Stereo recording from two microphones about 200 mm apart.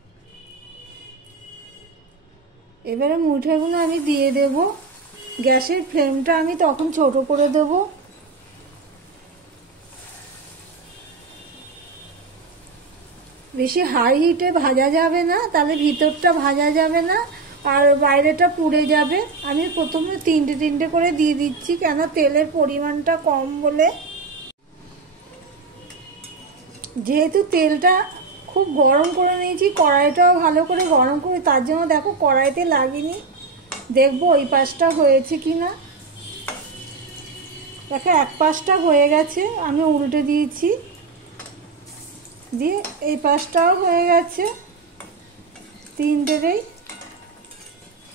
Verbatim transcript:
এবারে মুঠেগুলো আমি দিয়ে দেব। গ্যাসের ফ্লেমটা আমি তখন ছোট করে দেব। বেশি হাই হিটে ভাজা যাবে না, তাহলে ভিতরটা ভাজা যাবে না আর বাইরেটা পুড়ে যাবে। আমি প্রথমে তিনটে তিনটে করে দিয়ে দিচ্ছি, কেন তেলের পরিমাণটা কম বলে। যেহেতু তেলটা খুব গরম করে নিয়েছি, কড়াইটাও ভালো করে গরম করে, তার জন্য দেখো কড়াইতে লাগিনি। দেখবো ওই পাশটা হয়েছে কিনা। দেখো এক পাশটা হয়ে গেছে, আমি উল্টে দিয়েছি, দিয়ে এই পাশটাও হয়ে গেছে তিনটেরই।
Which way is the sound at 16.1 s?
50° right (ahead or behind).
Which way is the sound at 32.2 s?
45° right (ahead or behind).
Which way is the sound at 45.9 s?
50° right (ahead or behind).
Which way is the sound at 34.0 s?
45° right (ahead or behind).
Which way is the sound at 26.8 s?
45° right (ahead or behind).